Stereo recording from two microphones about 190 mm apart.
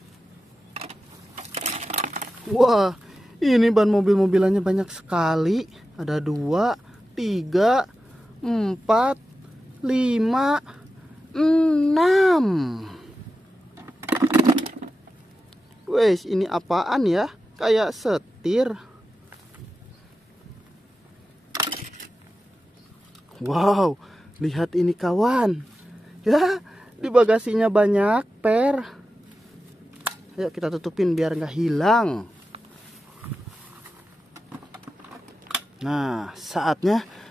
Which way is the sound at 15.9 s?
Centre (ahead or behind).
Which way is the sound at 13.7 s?
10° right (ahead or behind).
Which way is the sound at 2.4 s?
Centre (ahead or behind).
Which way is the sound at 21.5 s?
30° right (ahead or behind).